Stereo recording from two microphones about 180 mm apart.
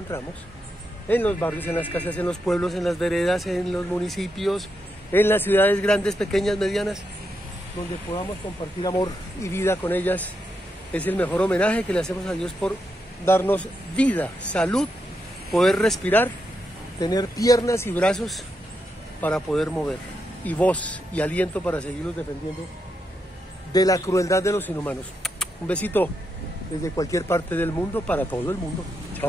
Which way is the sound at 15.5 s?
Centre (ahead or behind).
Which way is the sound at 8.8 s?
20° left (ahead or behind).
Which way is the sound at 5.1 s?
10° left (ahead or behind).